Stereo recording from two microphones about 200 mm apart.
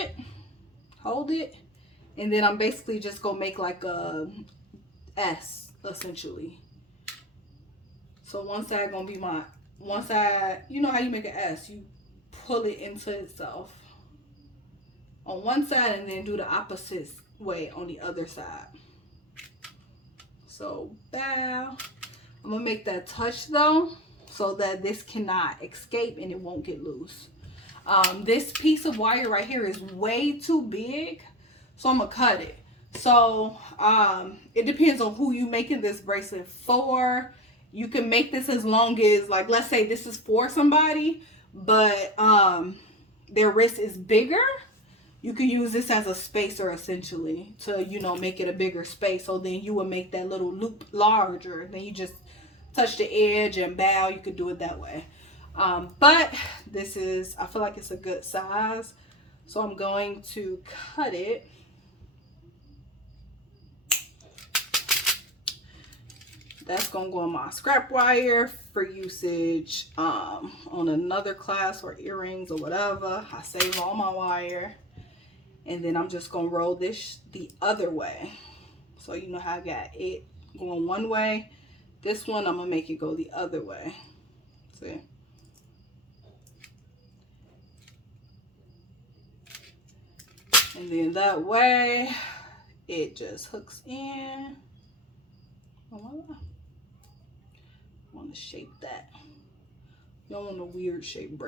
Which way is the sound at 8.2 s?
35° left (ahead or behind).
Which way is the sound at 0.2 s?
30° left (ahead or behind).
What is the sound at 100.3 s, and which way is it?
Speech, 30° left (ahead or behind).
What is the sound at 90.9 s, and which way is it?
Speech, 30° left (ahead or behind).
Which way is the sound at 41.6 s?
35° left (ahead or behind).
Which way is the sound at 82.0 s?
30° left (ahead or behind).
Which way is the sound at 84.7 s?
30° left (ahead or behind).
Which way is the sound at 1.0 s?
30° left (ahead or behind).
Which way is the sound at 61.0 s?
30° left (ahead or behind).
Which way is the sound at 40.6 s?
35° left (ahead or behind).